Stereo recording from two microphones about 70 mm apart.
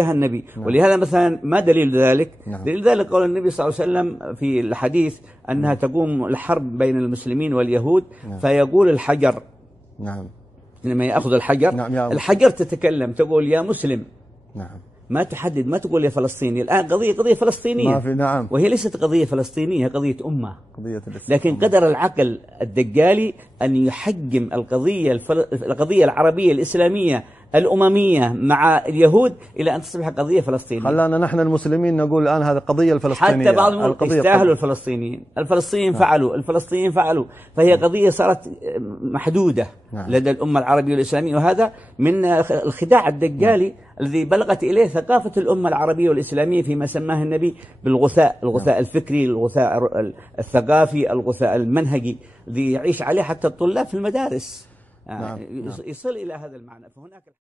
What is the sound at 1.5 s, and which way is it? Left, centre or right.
A man's voice, right.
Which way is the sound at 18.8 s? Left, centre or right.
Centre.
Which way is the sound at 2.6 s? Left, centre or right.
Centre.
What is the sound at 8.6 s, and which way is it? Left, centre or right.
A man's voice, centre.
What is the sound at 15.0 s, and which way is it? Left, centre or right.
A man's voice, right.